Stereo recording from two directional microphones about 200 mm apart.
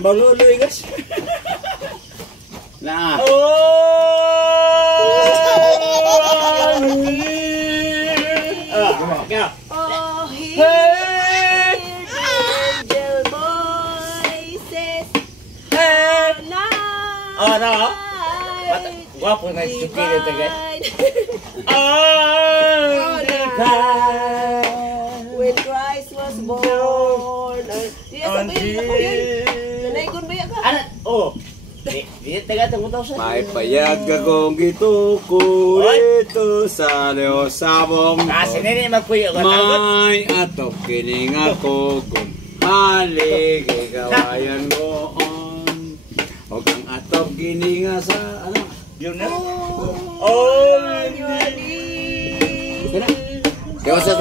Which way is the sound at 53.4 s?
20° left (ahead or behind).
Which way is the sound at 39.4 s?
25° left (ahead or behind).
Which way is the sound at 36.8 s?
20° left (ahead or behind).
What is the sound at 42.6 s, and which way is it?
Speech, 15° left (ahead or behind).